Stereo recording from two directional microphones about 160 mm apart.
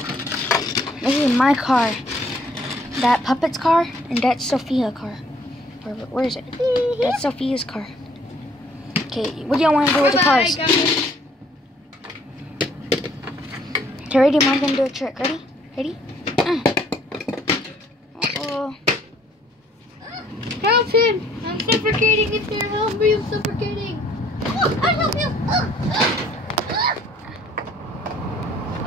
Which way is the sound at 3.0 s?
Centre (ahead or behind).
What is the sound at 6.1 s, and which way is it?
Speech, centre (ahead or behind).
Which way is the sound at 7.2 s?
5° left (ahead or behind).